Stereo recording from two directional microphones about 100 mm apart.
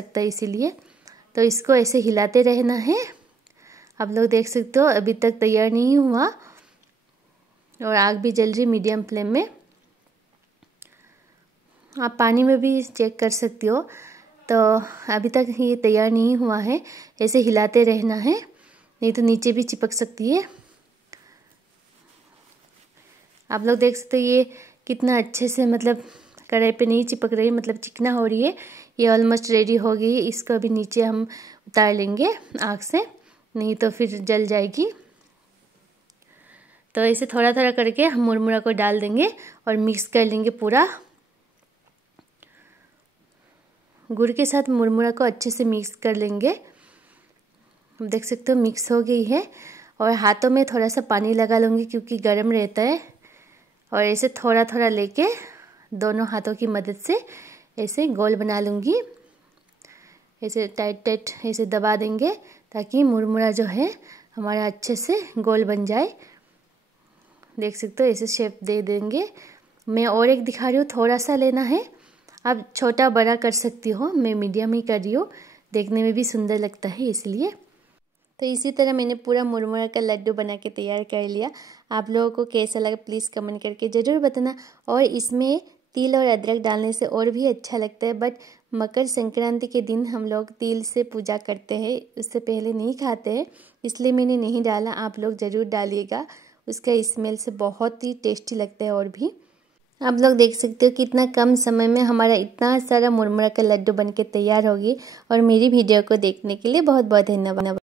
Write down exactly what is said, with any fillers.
सकता है, इसीलिए तो इसको ऐसे हिलाते रहना है। आप लोग देख सकते हो अभी तक तैयार नहीं हुआ और आग भी जल रही मीडियम फ्लेम में। आप पानी में भी चेक कर सकते हो। तो अभी तक ये तैयार नहीं हुआ है, ऐसे हिलाते रहना है, नहीं तो नीचे भी चिपक सकती है। आप लोग देख सकते हो ये कितना अच्छे से मतलब कढ़ाई पे नहीं चिपक रही, मतलब चिकना हो रही है। ये ऑलमोस्ट रेडी हो गई है। इसको अभी नीचे हम उतार लेंगे आग से, नहीं तो फिर जल जाएगी। तो ऐसे थोड़ा थोड़ा करके हम मुरमुरा को डाल देंगे और मिक्स कर लेंगे पूरा। गुड़ के साथ मुरमुरा को अच्छे से मिक्स कर लेंगे। देख सकते हो मिक्स हो गई है। और हाथों में थोड़ा सा पानी लगा लूँगी क्योंकि गर्म रहता है। और ऐसे थोड़ा थोड़ा लेके दोनों हाथों की मदद से ऐसे गोल बना लूँगी। ऐसे टाइट टाइट ऐसे दबा देंगे ताकि मुरमुरा जो है हमारा अच्छे से गोल बन जाए। देख सकते हो ऐसे शेप दे देंगे। मैं और एक दिखा रही हूँ, थोड़ा सा लेना है। आप छोटा बड़ा कर सकती हो, मैं मीडियम ही कर रही हूँ, देखने में भी सुंदर लगता है इसलिए। तो इसी तरह मैंने पूरा मुरमुरा का लड्डू बना के तैयार कर लिया। आप लोगों को कैसा लगा प्लीज़ कमेंट करके ज़रूर बताना। और इसमें तिल और अदरक डालने से और भी अच्छा लगता है, बट मकर संक्रांति के दिन हम लोग तिल से पूजा करते हैं, उससे पहले नहीं खाते हैं, इसलिए मैंने नहीं डाला। आप लोग ज़रूर डालिएगा, उसका स्मेल से बहुत ही टेस्टी लगता है। और भी आप लोग देख सकते हो कितना कम समय में हमारा इतना सारा मुरमुरा का लड्डू बन के तैयार होगी। और मेरी वीडियो को देखने के लिए बहुत बहुत धन्यवाद।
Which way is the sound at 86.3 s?
45° right (ahead or behind).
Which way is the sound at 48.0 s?
25° right (ahead or behind).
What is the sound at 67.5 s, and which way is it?
A woman's voice, 30° right (ahead or behind).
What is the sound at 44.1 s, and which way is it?
A woman's voice, 25° right (ahead or behind).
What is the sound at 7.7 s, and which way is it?
A woman's voice, 30° right (ahead or behind).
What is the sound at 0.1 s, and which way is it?
A woman's voice, 35° right (ahead or behind).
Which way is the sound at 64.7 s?
30° right (ahead or behind).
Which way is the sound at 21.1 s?
35° right (ahead or behind).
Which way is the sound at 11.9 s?
30° right (ahead or behind).